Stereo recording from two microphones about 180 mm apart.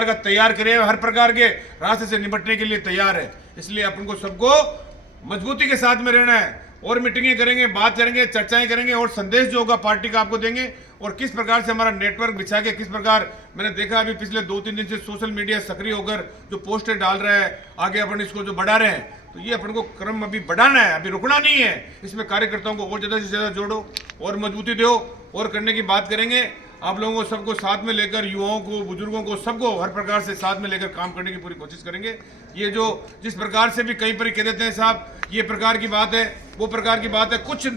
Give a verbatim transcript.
तैयार करे, हर प्रकार के रास्ते से निपटने के लिए तैयार है। इसलिए अपन को सबको मजबूती के साथ में रहना है और मीटिंगें करेंगे, बात करेंगे, चर्चाएं करेंगे और संदेश जो होगा पार्टी का आपको देंगे और किस प्रकार से हमारा नेटवर्क बिछा के किस प्रकार मैंने देखा अभी पिछले दो तीन दिन से सोशल मीडिया सक्रिय होकर जो पोस्टर डाल रहा है, आगे अपन इसको जो बढ़ा रहे हैं, तो ये अपन को क्रम अभी बढ़ाना है, अभी रुकना नहीं है। इसमें कार्यकर्ताओं को और ज़्यादा से ज़्यादा जोड़ो और मजबूती दो और करने की बात करेंगे। आप लोगों को सबको साथ में लेकर, युवाओं को, बुजुर्गों को, सबको हर प्रकार से साथ में लेकर काम करने की पूरी कोशिश करेंगे। ये जो जिस प्रकार से भी कहीं पर कह देते हैं साहब ये प्रकार की बात है, वो प्रकार की बात है, कुछ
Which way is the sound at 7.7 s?
Centre (ahead or behind).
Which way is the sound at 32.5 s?
Centre (ahead or behind).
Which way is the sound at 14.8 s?
5° left (ahead or behind).